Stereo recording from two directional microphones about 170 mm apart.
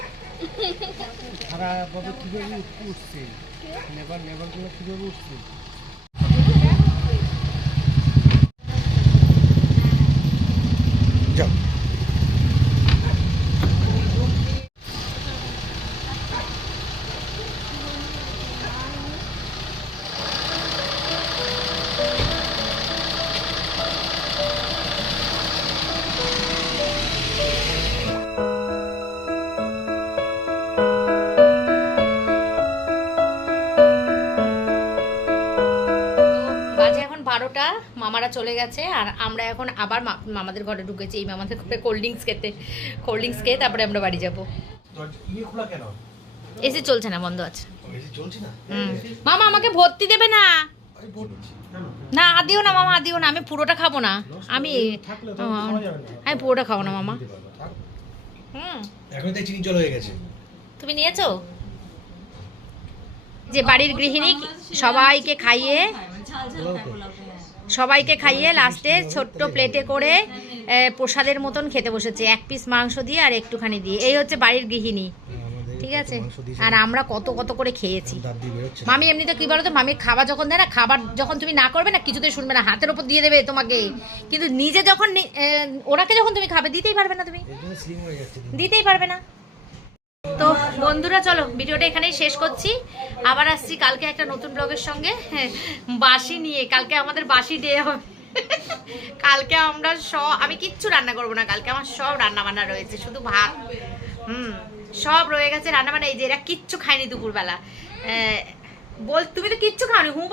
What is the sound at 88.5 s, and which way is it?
A woman's voice, 15° right (ahead or behind).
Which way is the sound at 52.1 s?
5° left (ahead or behind).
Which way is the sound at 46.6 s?
5° left (ahead or behind).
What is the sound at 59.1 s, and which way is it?
A man's voice, 65° left (ahead or behind).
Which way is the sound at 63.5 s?
10° right (ahead or behind).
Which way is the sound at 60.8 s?
10° left (ahead or behind).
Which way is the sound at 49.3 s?
20° left (ahead or behind).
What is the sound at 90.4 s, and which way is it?
A woman's voice, 5° right (ahead or behind).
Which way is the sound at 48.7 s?
5° left (ahead or behind).